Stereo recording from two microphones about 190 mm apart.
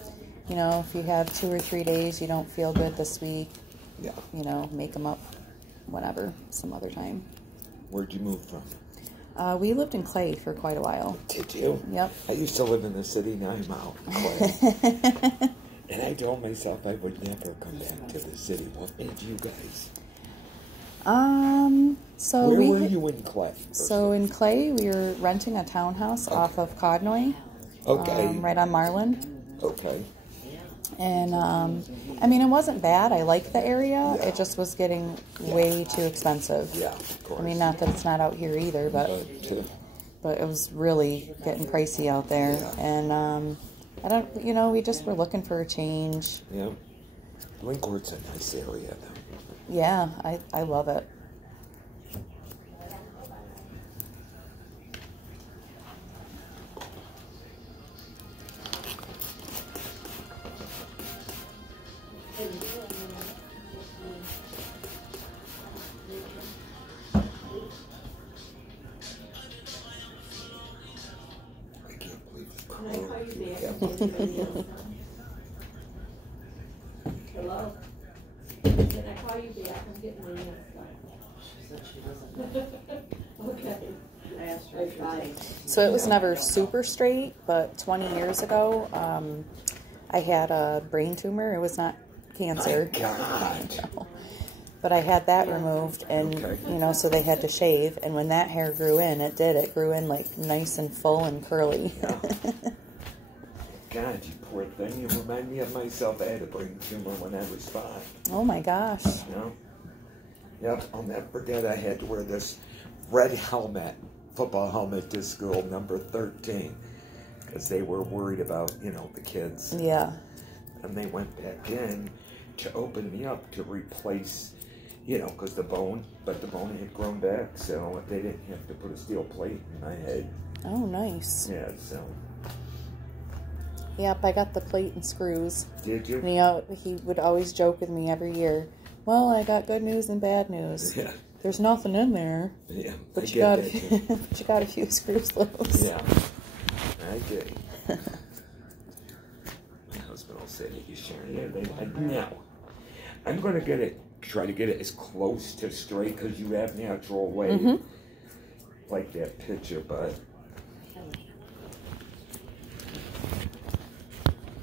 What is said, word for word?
You know, if you have two or three days you don't feel good this week, yeah, you know, make them up whenever, some other time. Where'd you move from? Uh, we lived in Clay for quite a while. Did you? Yep. I used to live in the city, now I'm out in Clay. And I told myself I would never come back to the city. What made you guys? Um, so Where we, were you in Clay? So in Clay, we were renting a townhouse okay. off of Codnoy. Okay. Um, right on Marland. Okay. And, um, I mean, it wasn't bad. I liked the area. Yeah. It just was getting yeah. way too expensive. Yeah, of course. I mean, not that it's not out here either, but, but, but it was really getting pricey out there. Yeah. And, um, I don't, you know, we just were looking for a change. Yeah. Linkwart's a nice area, though. Yeah, I, I love it. Hello? Can I call you back? I'm getting my nails done. She said she doesn't know. Okay. I asked her if I... So it was never super straight, but twenty years ago, um, I had a brain tumor. It was not cancer. My God. No. But I had that removed, and, okay. you know, so they had to shave. And when that hair grew in, it did. It grew in, like, nice and full and curly. Yeah. God, you poor thing. You remind me of myself. I had a brain tumor when I was five. Oh, my gosh. You know? Yep, I'll never forget I had to wear this red helmet, football helmet to school, number thirteen, because they were worried about, you know, the kids. Yeah. And they went back in to open me up to replace, you know, because the bone, but the bone had grown back, so they didn't have to put a steel plate in my head. Oh, nice. Yeah, so... Yep, I got the plate and screws. Did you? And he, uh, he would always joke with me every year, well, I got good news and bad news. Yeah. There's nothing in there. Yeah, but I you got a, but you got a few screws loose. Yeah, I get it. My husband will say that you sharing it. They like, no. I'm going to get it, try to get it as close to straight because you have natural wave. Mm-hmm. Like that picture, but...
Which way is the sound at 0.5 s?
15° left (ahead or behind).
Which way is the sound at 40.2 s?
15° left (ahead or behind).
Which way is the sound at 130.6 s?
15° left (ahead or behind).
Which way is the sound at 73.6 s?
15° left (ahead or behind).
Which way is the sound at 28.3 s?
15° left (ahead or behind).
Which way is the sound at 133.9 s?
20° left (ahead or behind).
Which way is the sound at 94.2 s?
20° left (ahead or behind).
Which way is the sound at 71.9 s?
10° left (ahead or behind).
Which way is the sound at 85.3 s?
15° left (ahead or behind).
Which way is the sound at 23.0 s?
30° left (ahead or behind).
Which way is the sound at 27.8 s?
30° left (ahead or behind).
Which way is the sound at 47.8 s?
25° left (ahead or behind).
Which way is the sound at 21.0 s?
15° left (ahead or behind).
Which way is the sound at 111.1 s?
10° left (ahead or behind).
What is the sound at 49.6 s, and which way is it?
A woman's voice, 15° left (ahead or behind).